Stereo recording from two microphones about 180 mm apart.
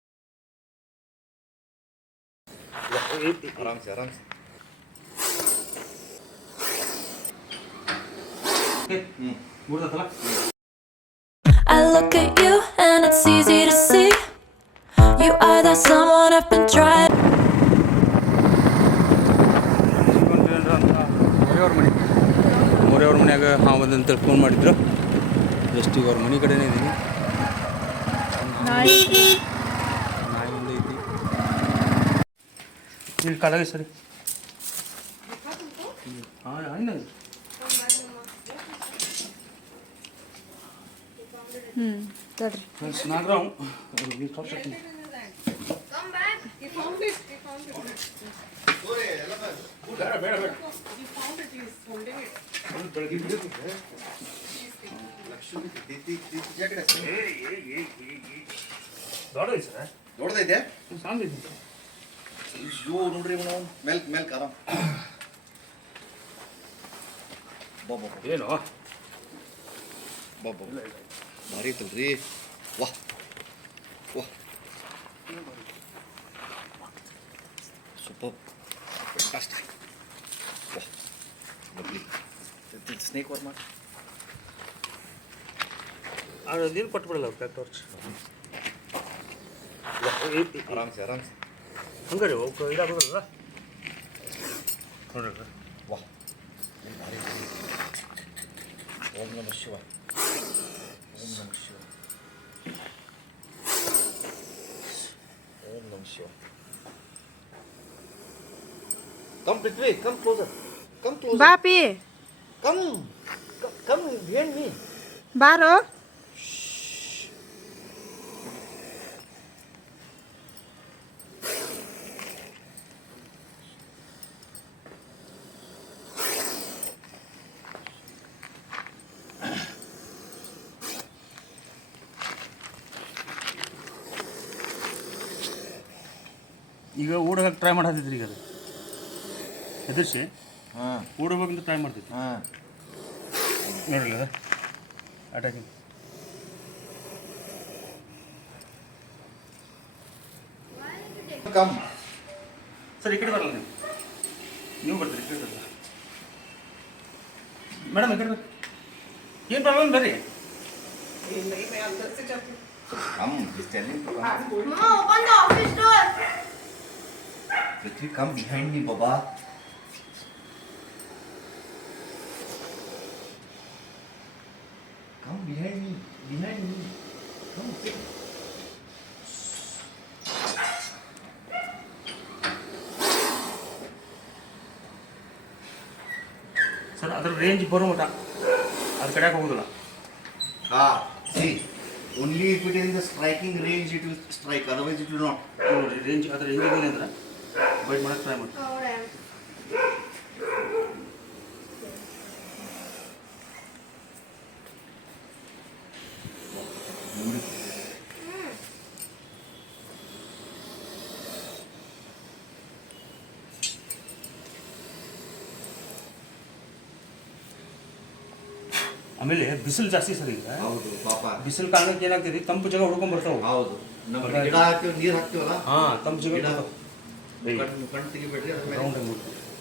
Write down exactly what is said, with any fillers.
आराम से आराम से I look at you and it's easy to see you are the someone I've been trying. Moreover मन्याग हां ಬಂದಂತ ಫೋನ್ ಮಾಡಿದ್ರು ಜಸ್ಟ್ ಈಗ ಅವ್ರ ಮನೆ ಕಡೆನೇ ಇದೀನಿ ನಾಯಿ ನಾಯಿ ಒಂದು ಐತಿ ಇಲ್ಲಿ ಕಾಲಾಗೆ ಸರಿ ಹಾಂ ಆಯ್ನ ಹ್ಮ್ ತಡ್ರಿ ಸ್ನಾಗ್ರ V coffee come back you found it you found it ಓರೆ ಎಲ್ಲ ಬೇಡ ಬೇಡ ಬೇಡ you found it is holding it ಒಂದು ಬೆಳಗ್ಗೆ ಬಿಡುತ್ತೆ ಲಕ್ಷ್ಮಿ ದಿತಿ ದಿತಿ ಜಾಕೆಟ್ ಅಷ್ಟೇ ಏ ಏ ಏ ದೊಡ್ಡದೈತೆ ಸರ್ ದೊಡ್ಡದೈತೆ ಸಾಂಗ್ ಇದೆ ಅಯ್ಯೋ ನೋಡ್ರಿ ಇವನು ಮೆಲ್ಕ್ ಮೆಲ್ಕ್ ಆರಾಮ್ ಬಾಬಾ ಏನೋ ಬಾಬಾ ಭಾರಿ ಐತಲ್ರಿ ವಾಹ್ ವಾಹ್ ಸೂಪರ್ ಫ್ಯಾಂಟಾಸ್ಟಿಕ್ ವಾಹ್ ಲವ್ಲಿ ಸ್ನೇಕ್ ವರ್ಕ್ ಮಾಡಿ ಅದು ನೀರು ಕೊಟ್ಬಿಡಲ್ಲ ಪ್ಯಾಕ್ ಟಾರ್ಚ್ ಆರಾಮ್ ಸೆ ಆರಾಮ್ ಸೆ ಹಂಗಾರೆ ಇದಾಗೋದಲ್ಲ ನೋಡ್ರಿ ವಾಹ್ ಭಾರಿ ಓಂ ನಮಃ ಶಿವಾಯ ಓಂ ನಮಃ ಶಿವಾಯ ಓಂ ನಮಃ ಶಿವಾಯ ಕಮ್ ಪೃಥ್ವಿ come closer come closer ಬಾಪಿ come come behind me ಬಾರೋ ಈಗ ಓಡೋಕೆ ಟ್ರೈ ಮಾಡತ್ತಿದ್ರಿ ಈಗ ಅದು ಎದುರಿಸಿ ಹಾಂ ಓಡೋಬೇಕಂತ ಟ್ರೈ ಮಾಡ್ತೈತಿ ಹಾಂ ನೋಡಿಲ್ಲ ಅಟ್ಯಾಕಿಂಗ್ ಕಮ್ ಸರ್ ಈ ಕಡೆ ಬರಲ್ಲ ನೀವು ನೀವು ಬರ್ತೀರಿ ಈ ಕಡೆ ಬರಲ್ಲ ಮೇಡಮ್ ಈ ಕಡೆ ಬರ್ರಿ ಏನು ಪ್ರಾಬ್ಲಮ್ ಬರ್ರಿ come just telling to come open the office door Prithvi, come behind me, Baba. Come behind me, behind me. Come, sit. Sir, other range boro mata. Adu kadake hogudilla. Ah, see. Only if it is in the striking range, it will strike. Otherwise, it will not. No, range, other range is there. Wait, man, try it. ಆಮೇಲೆ ಬಿಸಿಲು ಜಾಸ್ತಿ sir ಈಗ ಹೌದು ಪಾಪ ಬಿಸಿಲು ಕಾರಣಕ್ಕೆ ಏನಾಗ್ತದೆ ತಂಪು ಜಾಗ ಹುಡ್ಕೊಂಡ್ ಬರ್ತಾವ ಹೌದು ನಮ್ಮ ಗಿಡ ಹಾಕ್ತೀವಿ ನೀರು ಹಾಕ್ತೀವಲ್ಲ ಹಾ ತಂಪು ಜಾಗ ಕಣ್ಣು ಕಣ್ಣು ತೆಗಿಬೇಡ್ರಿ ರೌಂಡ್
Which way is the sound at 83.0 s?
35° left (ahead or behind).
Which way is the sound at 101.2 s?
25° left (ahead or behind).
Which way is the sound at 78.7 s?
20° left (ahead or behind).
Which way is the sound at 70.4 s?
50° left (ahead or behind).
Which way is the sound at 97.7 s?
20° left (ahead or behind).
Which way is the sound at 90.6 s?
45° left (ahead or behind).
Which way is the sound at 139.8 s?
30° left (ahead or behind).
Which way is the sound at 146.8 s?
10° right (ahead or behind).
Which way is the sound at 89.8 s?
10° left (ahead or behind).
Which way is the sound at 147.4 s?
10° right (ahead or behind).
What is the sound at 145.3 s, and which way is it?
Speech, 30° left (ahead or behind).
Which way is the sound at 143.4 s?
30° left (ahead or behind).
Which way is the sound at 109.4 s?
35° left (ahead or behind).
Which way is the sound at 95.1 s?
20° left (ahead or behind).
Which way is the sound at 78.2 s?
40° left (ahead or behind).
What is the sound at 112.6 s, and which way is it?
Speech, 40° left (ahead or behind).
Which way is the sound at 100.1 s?
15° left (ahead or behind).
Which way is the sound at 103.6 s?
20° left (ahead or behind).